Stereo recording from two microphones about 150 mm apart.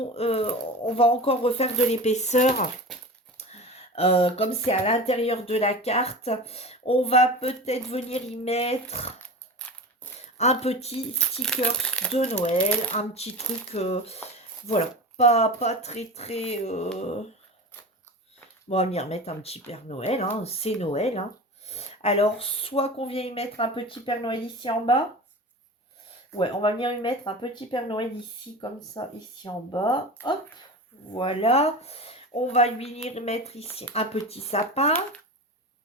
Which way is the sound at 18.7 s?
45° left (ahead or behind).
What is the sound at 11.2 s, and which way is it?
Speech, 5° left (ahead or behind).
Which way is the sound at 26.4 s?
35° left (ahead or behind).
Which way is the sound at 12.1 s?
45° left (ahead or behind).